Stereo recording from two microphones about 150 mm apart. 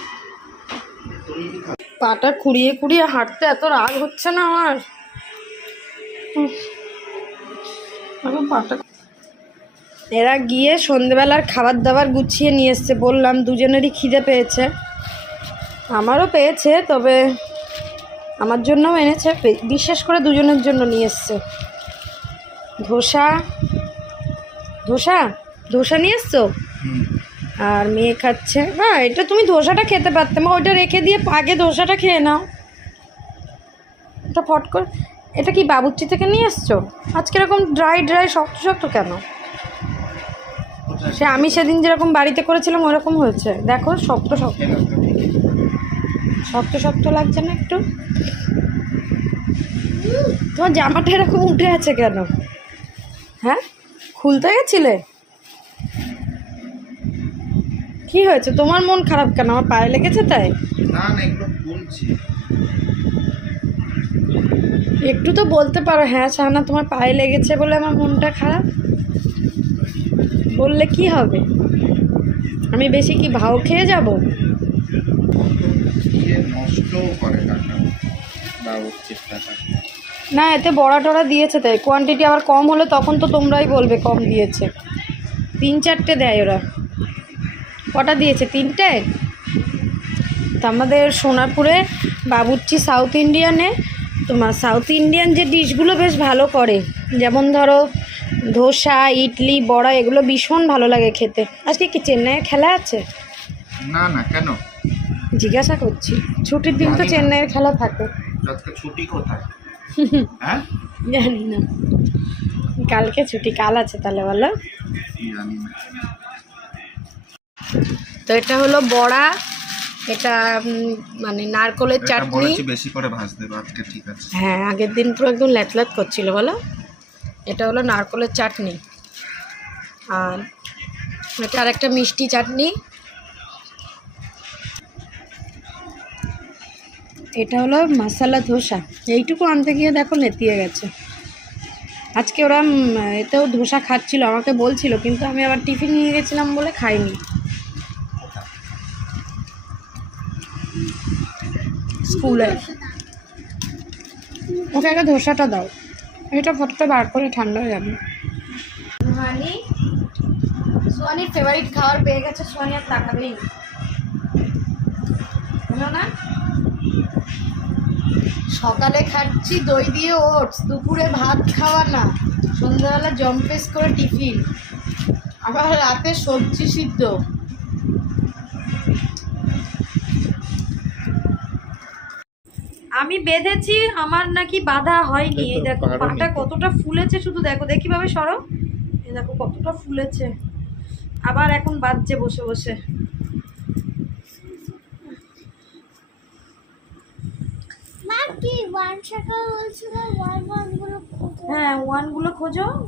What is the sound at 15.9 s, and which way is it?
A woman's voice, 15° right (ahead or behind).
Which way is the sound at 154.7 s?
10° right (ahead or behind).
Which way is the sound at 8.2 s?
5° right (ahead or behind).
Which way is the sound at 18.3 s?
5° right (ahead or behind).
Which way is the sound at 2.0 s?
35° left (ahead or behind).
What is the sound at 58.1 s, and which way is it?
Speech, 15° right (ahead or behind).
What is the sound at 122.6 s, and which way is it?
Speech, 10° left (ahead or behind).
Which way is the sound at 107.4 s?
25° left (ahead or behind).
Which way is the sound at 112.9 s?
10° right (ahead or behind).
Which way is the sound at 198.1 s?
35° right (ahead or behind).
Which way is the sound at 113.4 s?
5° left (ahead or behind).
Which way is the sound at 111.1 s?
30° right (ahead or behind).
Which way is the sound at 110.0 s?
20° right (ahead or behind).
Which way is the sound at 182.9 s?
Centre (ahead or behind).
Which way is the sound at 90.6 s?
10° right (ahead or behind).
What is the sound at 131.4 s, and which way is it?
Speech, 10° right (ahead or behind).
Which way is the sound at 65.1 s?
20° right (ahead or behind).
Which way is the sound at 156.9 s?
20° right (ahead or behind).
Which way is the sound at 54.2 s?
20° right (ahead or behind).